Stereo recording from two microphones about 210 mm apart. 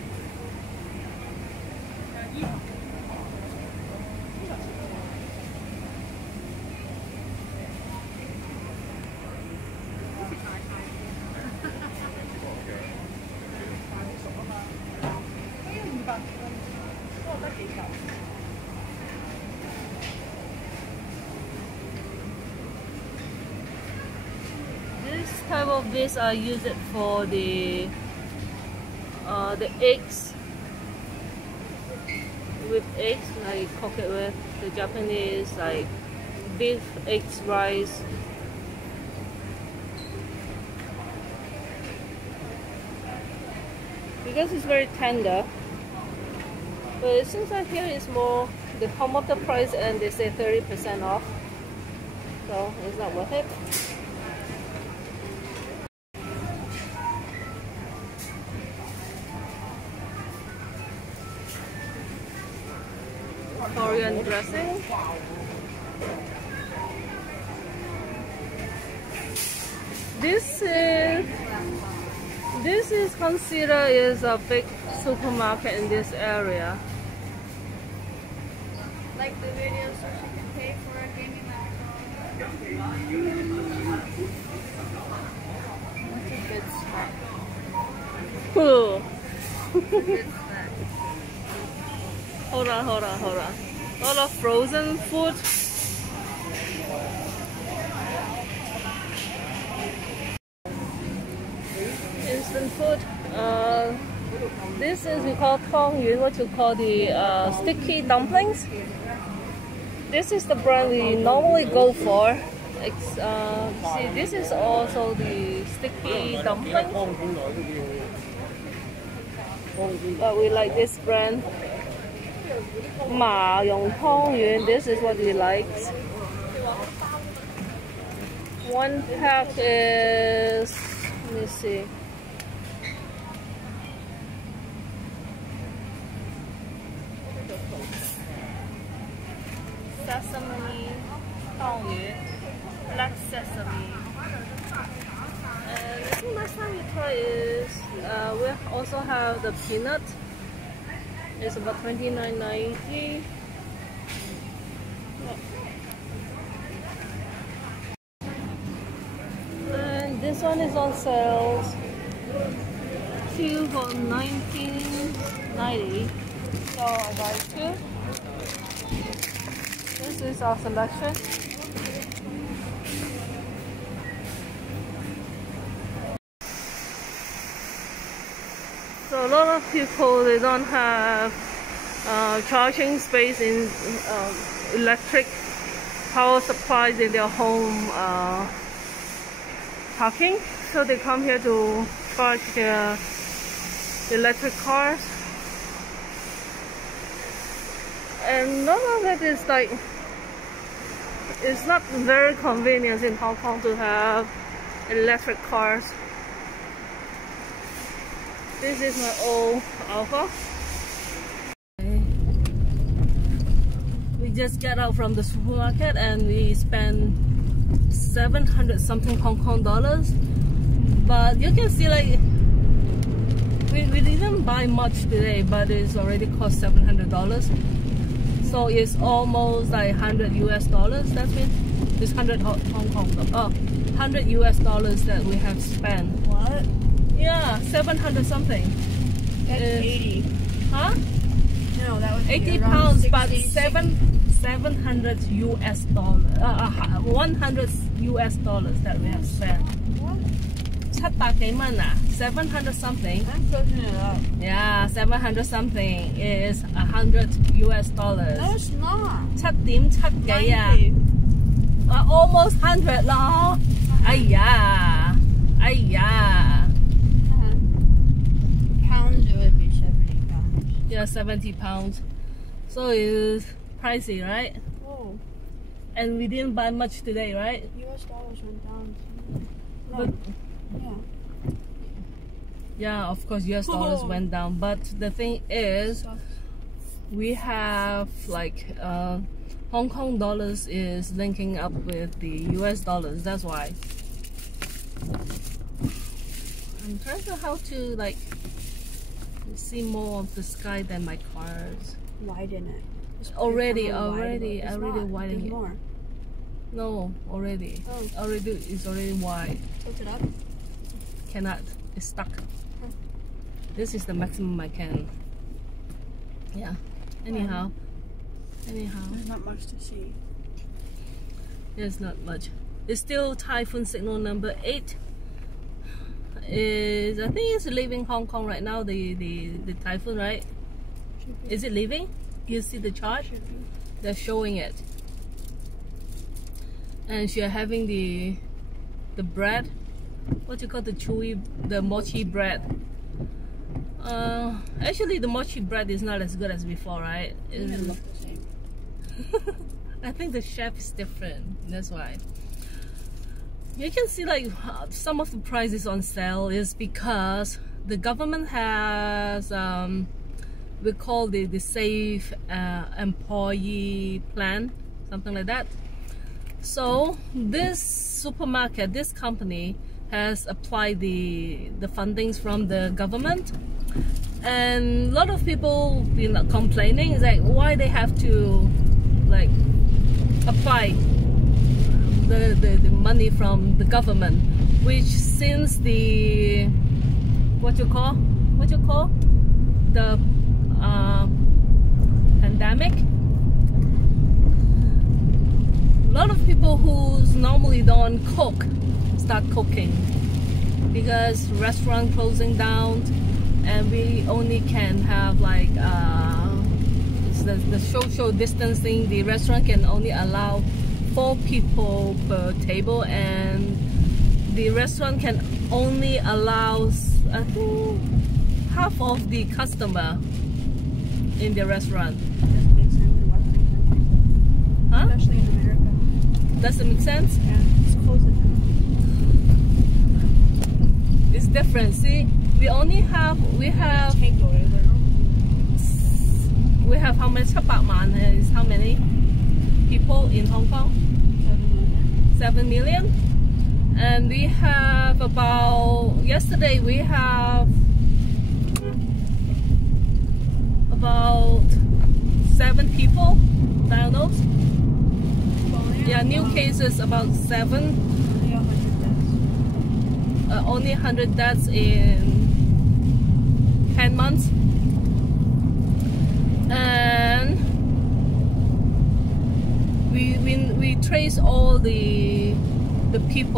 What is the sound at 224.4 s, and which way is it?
Speech, 5° left (ahead or behind).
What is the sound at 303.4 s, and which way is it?
Speech, centre (ahead or behind).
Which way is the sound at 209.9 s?
15° left (ahead or behind).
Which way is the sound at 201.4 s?
15° left (ahead or behind).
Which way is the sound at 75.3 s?
15° left (ahead or behind).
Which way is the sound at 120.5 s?
10° left (ahead or behind).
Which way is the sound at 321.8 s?
Centre (ahead or behind).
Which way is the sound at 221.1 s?
Centre (ahead or behind).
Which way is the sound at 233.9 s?
10° left (ahead or behind).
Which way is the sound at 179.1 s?
10° left (ahead or behind).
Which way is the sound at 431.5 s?
5° left (ahead or behind).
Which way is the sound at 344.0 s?
Centre (ahead or behind).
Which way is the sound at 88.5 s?
20° left (ahead or behind).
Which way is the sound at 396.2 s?
Centre (ahead or behind).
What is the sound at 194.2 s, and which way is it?
Speech, 10° left (ahead or behind).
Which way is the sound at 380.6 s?
Centre (ahead or behind).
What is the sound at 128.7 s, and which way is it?
Speech, 15° left (ahead or behind).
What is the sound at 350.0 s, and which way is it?
Speech, 5° left (ahead or behind).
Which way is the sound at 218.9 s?
Centre (ahead or behind).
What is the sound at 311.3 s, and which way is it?
Speech, 5° left (ahead or behind).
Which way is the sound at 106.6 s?
25° left (ahead or behind).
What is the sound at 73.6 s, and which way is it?
Speech, 5° left (ahead or behind).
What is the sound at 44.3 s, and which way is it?
Speech, 5° left (ahead or behind).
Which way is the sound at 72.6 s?
15° left (ahead or behind).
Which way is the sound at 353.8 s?
Centre (ahead or behind).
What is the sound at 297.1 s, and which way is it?
Speech, centre (ahead or behind).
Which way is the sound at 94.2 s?
10° left (ahead or behind).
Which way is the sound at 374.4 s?
Centre (ahead or behind).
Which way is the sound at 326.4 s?
Centre (ahead or behind).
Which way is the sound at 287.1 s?
10° left (ahead or behind).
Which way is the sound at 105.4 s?
5° left (ahead or behind).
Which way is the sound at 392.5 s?
5° left (ahead or behind).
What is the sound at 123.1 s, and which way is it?
Speech, 10° left (ahead or behind).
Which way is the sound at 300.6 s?
5° left (ahead or behind).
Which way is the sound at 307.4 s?
5° left (ahead or behind).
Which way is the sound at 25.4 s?
Centre (ahead or behind).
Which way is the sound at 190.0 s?
15° left (ahead or behind).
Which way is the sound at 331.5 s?
5° left (ahead or behind).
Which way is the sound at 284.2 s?
Centre (ahead or behind).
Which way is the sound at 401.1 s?
5° left (ahead or behind).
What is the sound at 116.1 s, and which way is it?
Speech, centre (ahead or behind).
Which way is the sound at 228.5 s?
5° left (ahead or behind).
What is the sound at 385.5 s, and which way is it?
Music, centre (ahead or behind).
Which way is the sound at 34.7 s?
Centre (ahead or behind).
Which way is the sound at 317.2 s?
Centre (ahead or behind).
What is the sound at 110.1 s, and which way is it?
Speech, 5° left (ahead or behind).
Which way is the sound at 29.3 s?
Centre (ahead or behind).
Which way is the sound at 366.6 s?
Centre (ahead or behind).